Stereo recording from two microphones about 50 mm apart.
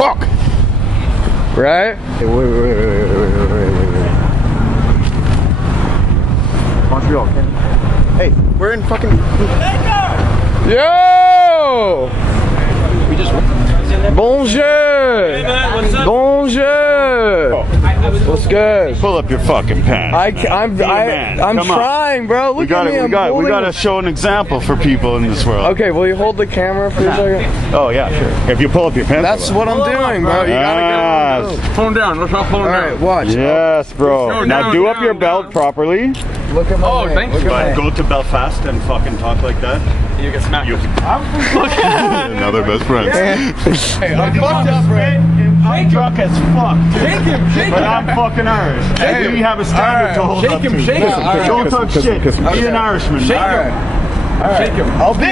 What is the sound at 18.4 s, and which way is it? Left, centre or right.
Speech, centre.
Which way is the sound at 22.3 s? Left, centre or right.
Left.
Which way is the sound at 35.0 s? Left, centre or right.
Centre.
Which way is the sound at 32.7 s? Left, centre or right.
Centre.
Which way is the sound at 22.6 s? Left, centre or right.
Right.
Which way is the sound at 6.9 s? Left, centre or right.
Left.